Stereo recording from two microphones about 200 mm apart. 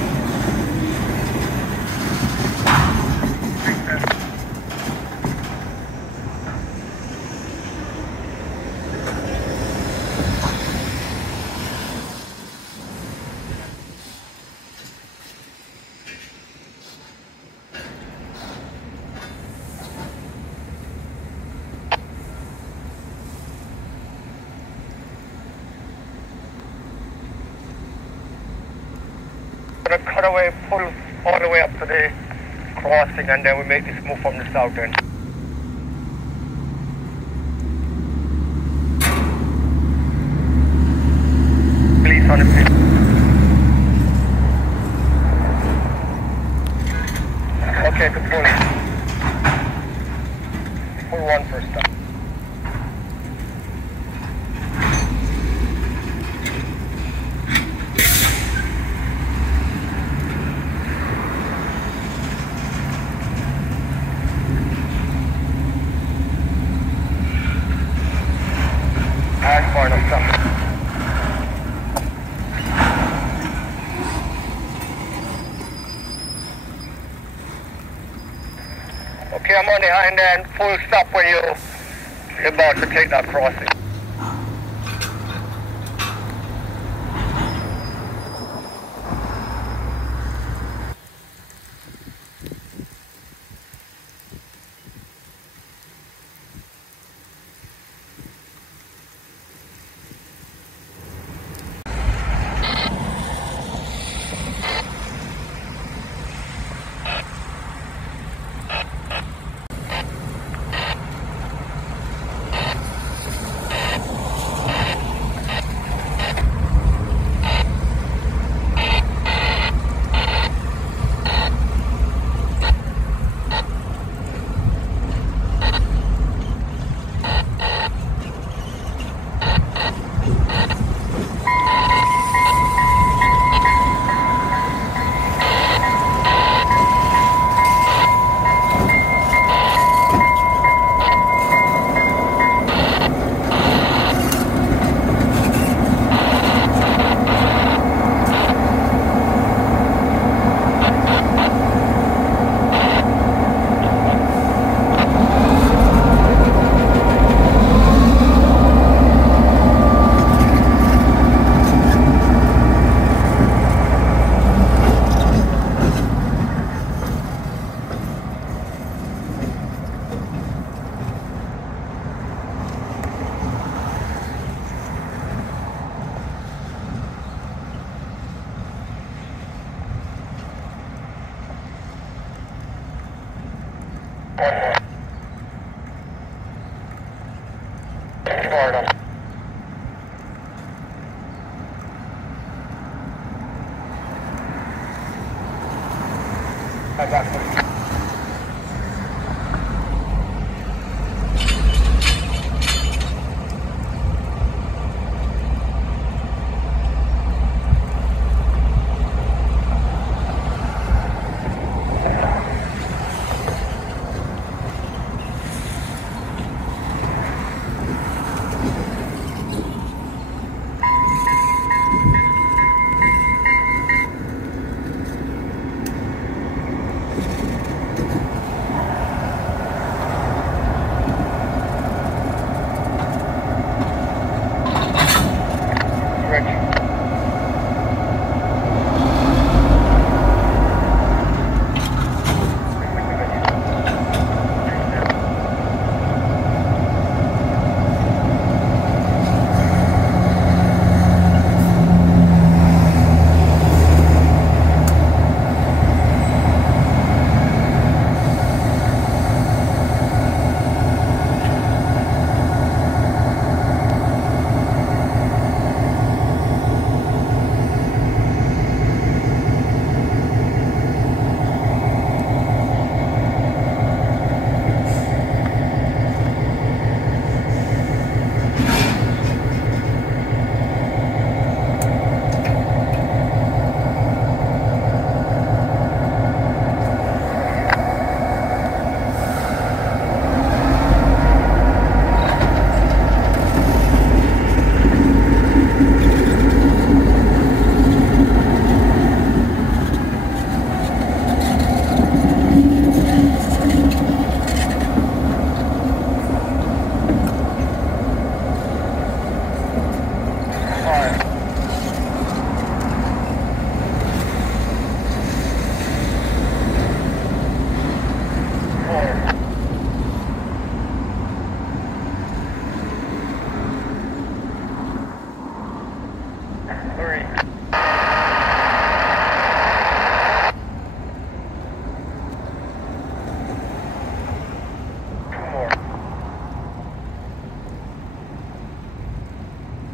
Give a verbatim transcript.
Cut away, pull all the way up to the crossing, and then we make this move from the south end. Police on the pit. Okay, control it. Pull one first stop. Okay, I'm on the hind end, full stop when you're about to take that crossing. Florida. I got some.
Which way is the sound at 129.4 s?
10° right (ahead or behind).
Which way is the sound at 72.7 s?
10° right (ahead or behind).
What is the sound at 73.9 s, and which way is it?
Vehicle, 20° right (ahead or behind).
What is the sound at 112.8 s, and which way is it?
Vehicle, 20° right (ahead or behind).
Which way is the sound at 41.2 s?
45° right (ahead or behind).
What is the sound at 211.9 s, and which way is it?
Boat, 50° right (ahead or behind).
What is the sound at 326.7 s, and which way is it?
Vehicle, 10° right (ahead or behind).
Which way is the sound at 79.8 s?
5° right (ahead or behind).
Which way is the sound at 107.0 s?
10° left (ahead or behind).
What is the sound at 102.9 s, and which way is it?
Vehicle, 35° right (ahead or behind).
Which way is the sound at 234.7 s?
25° left (ahead or behind).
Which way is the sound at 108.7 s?
10° left (ahead or behind).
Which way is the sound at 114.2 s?
30° right (ahead or behind).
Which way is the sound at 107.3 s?
10° right (ahead or behind).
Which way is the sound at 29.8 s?
Centre (ahead or behind).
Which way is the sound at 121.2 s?
10° right (ahead or behind).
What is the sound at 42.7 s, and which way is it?
Vehicle, 60° right (ahead or behind).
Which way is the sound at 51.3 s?
10° left (ahead or behind).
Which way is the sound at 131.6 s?
10° right (ahead or behind).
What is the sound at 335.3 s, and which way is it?
Vehicle, centre (ahead or behind).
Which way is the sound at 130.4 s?
10° right (ahead or behind).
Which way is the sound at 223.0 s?
55° right (ahead or behind).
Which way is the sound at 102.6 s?
20° right (ahead or behind).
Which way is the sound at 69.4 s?
10° left (ahead or behind).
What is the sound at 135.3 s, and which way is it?
Vehicle, 5° right (ahead or behind).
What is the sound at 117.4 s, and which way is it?
Vehicle, 5° right (ahead or behind).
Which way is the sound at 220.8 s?
50° right (ahead or behind).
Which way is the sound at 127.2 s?
10° right (ahead or behind).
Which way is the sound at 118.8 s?
5° right (ahead or behind).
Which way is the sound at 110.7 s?
5° right (ahead or behind).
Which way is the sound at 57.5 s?
60° left (ahead or behind).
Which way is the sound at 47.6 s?
5° left (ahead or behind).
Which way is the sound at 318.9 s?
10° right (ahead or behind).